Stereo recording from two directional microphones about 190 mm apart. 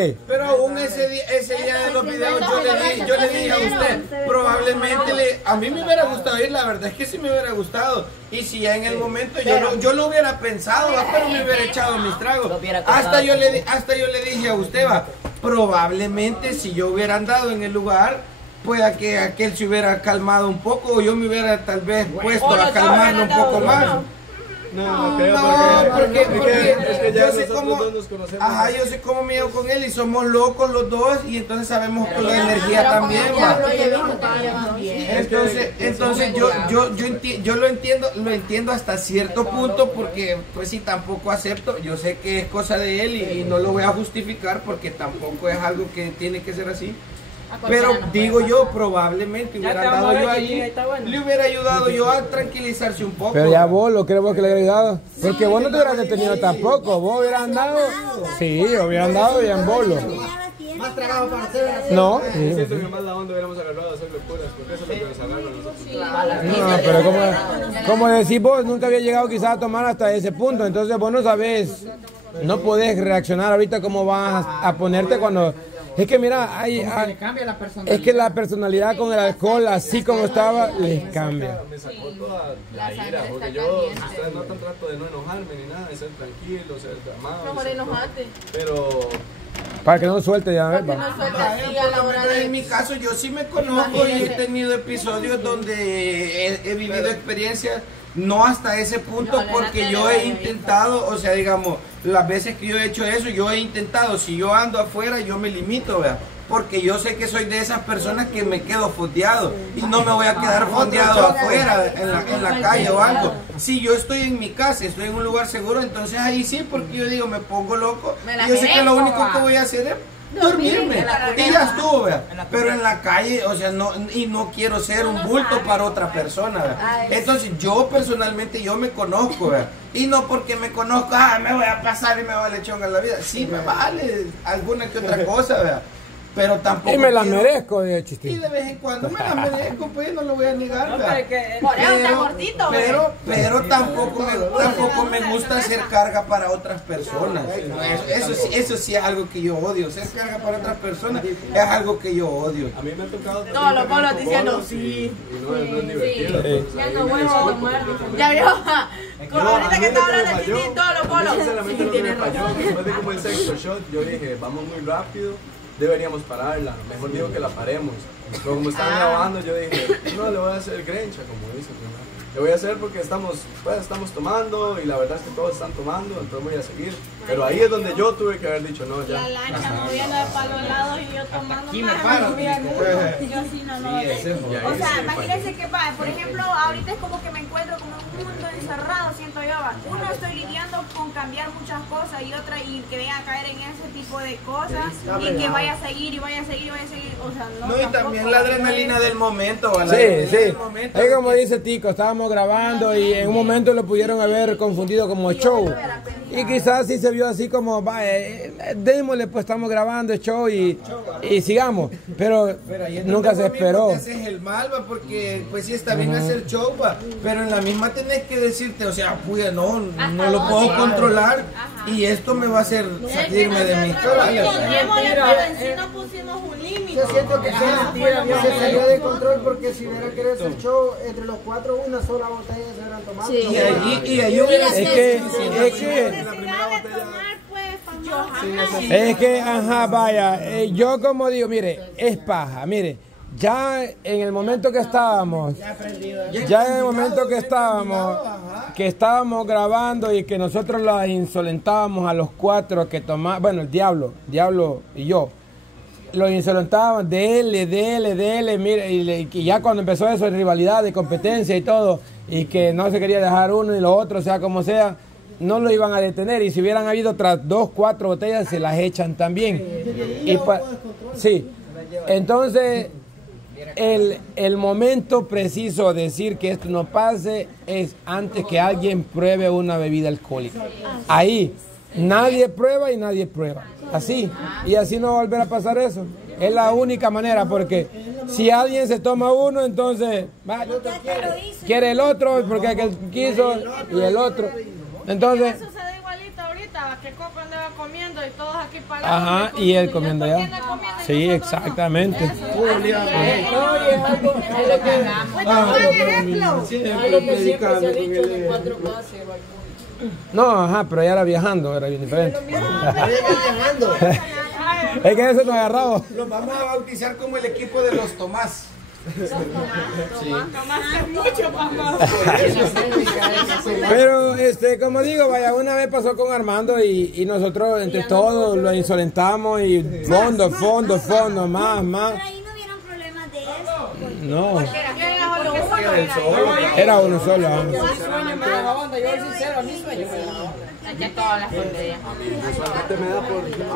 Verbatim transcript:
Pero aún ese día, ese día de los videos yo le, di, yo le dije a usted, probablemente le, a mí me hubiera gustado ir, la verdad es que sí me hubiera gustado. Y si ya en el momento yo lo, yo lo hubiera pensado, va, pero me hubiera echado mis tragos. Hasta yo le, hasta yo le dije a usted, va, probablemente si yo hubiera andado en el lugar, pueda que aquel se hubiera calmado un poco, o yo me hubiera tal vez puesto a calmarlo un poco más. No, no, creo no, porque, porque, porque es que ya yo sé cómo, nos conocemos. Ajá, yo sé cómo me llevo con él y somos locos los dos y entonces sabemos con la energía también. Entonces, entonces yo, yo, yo, enti yo lo entiendo, lo entiendo hasta cierto punto porque pues si tampoco acepto, yo sé que es cosa de él y, y no lo voy a justificar porque tampoco es algo que tiene que ser así. Pero digo yo, probablemente hubiera andado yo ahí, le hubiera ayudado yo a tranquilizarse un poco. Pero ya vos, lo creo vos que le hubiera ayudado. Porque vos no te hubieras detenido tampoco, vos hubieras andado. Sí, hubiera andado ya en bolo. Más trabajo para hacer. No. Sí, siento que más la onda hubiéramos agarrado a hacer locuras, porque eso es lo que nos agarra a nosotros. No, pero como, como decís vos, nunca había llegado quizás a tomar hasta ese punto, entonces vos no sabés, no podés reaccionar ahorita cómo vas a ponerte cuando... Es que mira, hay, hay, cambia la personalidad. Es que la personalidad con el alcohol, así como estaba, les cambia. Me sacó toda la ira, porque yo ustedes no tan trato de no enojarme ni nada, de ser tranquilo, ser amable. No, por enojarte. Pero... Para que no suelte ya, ¿verdad? No suelte así a la hora de... En mi caso, yo sí me conozco y he tenido episodios donde he, he vivido experiencias. No hasta ese punto porque yo he intentado, o sea, digamos, las veces que yo he hecho eso, yo he intentado, si yo ando afuera, yo me limito, ¿verdad? Porque yo sé que soy de esas personas que me quedo fondeado y no me voy a quedar fondeado afuera, en la, en la calle o algo. Si yo estoy en mi casa, estoy en un lugar seguro, entonces ahí sí, porque yo digo, me pongo loco, y yo sé que lo único que voy a hacer es dormirme y ya estuvo, ¿verdad? Pero en la calle, o sea, no, y no quiero ser un bulto para otra persona, ¿verdad? Entonces yo personalmente yo me conozco, ¿verdad? Y no porque me conozco, ah, me voy a pasar y me vale chonga la vida. Sí, me vale alguna que otra cosa, ¿verdad? Pero tampoco. Y me la quiero. merezco, de hecho. Y de vez en cuando me la merezco, pues no lo voy a negar. No, pero, que, pero, gordito, pero, pero tampoco, me, tampoco me gusta ser carga para otras personas. Eso, eso, eso sí es algo que yo odio. Ser carga para otras personas es algo que yo odio. A mí me ha tocado. Todos los polos diciendo sí. Y no, no es divertido. Sí. Ya no vuelvo a tomar. Ya vio. Ahorita que estaba hablando de Titi, todos los polos. Sí, tienes razón. Después de como el sexto shot, yo dije, vamos muy rápido. Deberíamos pararla, mejor digo que la paremos. Pero como estaban grabando, yo dije, no, le voy a hacer grencha, como dicen. Lo voy a hacer porque estamos, pues, estamos tomando y la verdad es que todos están tomando, entonces voy a seguir. Pero ahí es donde yo tuve que haber dicho no, ya. La lancha moviendo de palo helado y yo tomando aquí más. Me paro, yo sí no lo sí, veo. O sea, imagínense que, por ejemplo, ahorita es como que me encuentro como un mundo encerrado, siento yo. Uno, estoy lidiando con cambiar muchas cosas y otra, y que venga a caer en ese tipo de cosas sí, y que vaya a seguir y vaya a seguir y vaya a seguir. O sea, no. No, y también la adrenalina del momento. Sí, sí. Es como dice Tico, estábamos grabando y en un momento lo pudieron haber confundido como show. Y quizás sí se vio así como, va, eh, démosle, pues estamos grabando el show y, y sigamos. Pero, pero nunca se esperó. Te haces el mal, va, porque pues sí está bien uh-huh. hacer show, va, pero en la misma tenés que decirte, o sea, pues no, no lo puedo sí, controlar ajá. y esto me va a hacer salirme de mis cabales. Si no pusimos un límite. Yo siento que ajá, se, se salió de control porque si hubiera querido hacer show, entre los cuatro una sola botella se hubieran tomado. Sí. Y allí, y allí hubiera es que, es que es que, ajá, vaya, eh, yo como digo, mire, es paja, mire, ya en el momento que estábamos, ya en el momento que estábamos, que estábamos grabando y que nosotros la insolentábamos a los cuatro que tomábamos, bueno, el Diablo, Diablo y yo, los insolentábamos, dele, dele, dele, mire, y, le, y ya cuando empezó eso, de rivalidad, de competencia y todo, y que no se quería dejar uno y lo otro, sea como sea, no lo iban a detener, y si hubieran habido otras dos, cuatro botellas se las echan también. Y pa sí, entonces el, el momento preciso de decir que esto no pase es antes que alguien pruebe una bebida alcohólica. Ahí nadie prueba y nadie prueba, así, y así no va a volver a pasar eso. Es la única manera, porque si alguien se toma uno, entonces va, quiere el otro porque aquel quiso y el otro. Entonces, eso sucede igualito ahorita, que Coco andaba comiendo y todos aquí parados. Ajá, y él comiendo ya. Sí, exactamente. No, ajá, pero ya era viajando, era bien diferente. Es que eso nos agarraba. Los vamos a bautizar como el equipo de los Tomás. Sí. Pero este, como digo, vaya, una vez pasó con Armando y, y nosotros entre todos lo insolentamos y fondo, fondo, fondo, más, más. Pero ahí no vieron problemas de eso. No. Era uno solo. Yo soy sincero, a mí sueño. Aquí todas las botellas.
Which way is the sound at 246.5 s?
5° right (ahead or behind).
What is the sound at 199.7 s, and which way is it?
A man's voice, 10° left (ahead or behind).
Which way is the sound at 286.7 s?
Centre (ahead or behind).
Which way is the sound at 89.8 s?
10° right (ahead or behind).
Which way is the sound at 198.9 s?
15° right (ahead or behind).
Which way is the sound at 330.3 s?
30° left (ahead or behind).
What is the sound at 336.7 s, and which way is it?
A man's voice, 35° left (ahead or behind).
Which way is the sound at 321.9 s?
25° left (ahead or behind).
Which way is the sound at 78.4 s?
15° right (ahead or behind).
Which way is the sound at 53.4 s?
15° right (ahead or behind).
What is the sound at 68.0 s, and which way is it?
Speech, 5° left (ahead or behind).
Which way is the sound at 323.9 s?
40° left (ahead or behind).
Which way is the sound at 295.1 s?
5° left (ahead or behind).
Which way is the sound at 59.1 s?
10° right (ahead or behind).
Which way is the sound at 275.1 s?
Centre (ahead or behind).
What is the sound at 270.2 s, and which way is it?
Speech, 10° right (ahead or behind).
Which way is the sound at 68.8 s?
Centre (ahead or behind).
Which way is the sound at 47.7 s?
10° right (ahead or behind).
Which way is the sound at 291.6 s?
5° right (ahead or behind).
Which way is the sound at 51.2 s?
10° right (ahead or behind).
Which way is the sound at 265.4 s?
10° right (ahead or behind).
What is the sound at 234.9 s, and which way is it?
Speech, centre (ahead or behind).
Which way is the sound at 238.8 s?
Centre (ahead or behind).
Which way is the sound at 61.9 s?
Centre (ahead or behind).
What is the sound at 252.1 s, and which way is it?
Speech, 10° right (ahead or behind).